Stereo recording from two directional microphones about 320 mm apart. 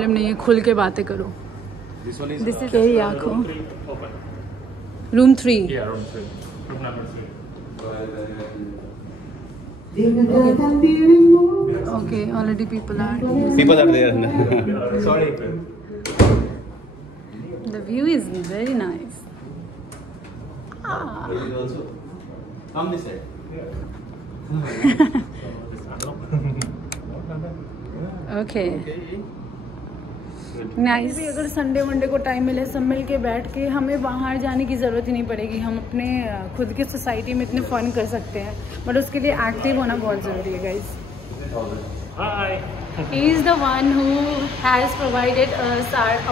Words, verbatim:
नहीं है, खुल के बातें करो। तेरी आँखों room three okay already people are people are there sorry the view is very nice come this side okay nice. अगर संडे वनडे को टाइम मिले सब मिल के बैठ के, हमें बाहर जाने की ज़रूरत ही नहीं पड़ेगी। हम अपने खुद की सोसाइटी में इतने फन कर सकते हैं, बट उसके लिए एक्टिव होना बहुत ज़रूरी है guys. He is the one who has provided us our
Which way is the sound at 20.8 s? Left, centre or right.
Centre.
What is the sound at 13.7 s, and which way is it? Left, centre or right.
A man's voice, left.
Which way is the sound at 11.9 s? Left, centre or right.
Centre.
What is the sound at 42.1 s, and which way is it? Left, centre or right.
A woman's voice, centre.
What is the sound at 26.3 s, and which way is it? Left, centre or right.
Computer keyboard, centre.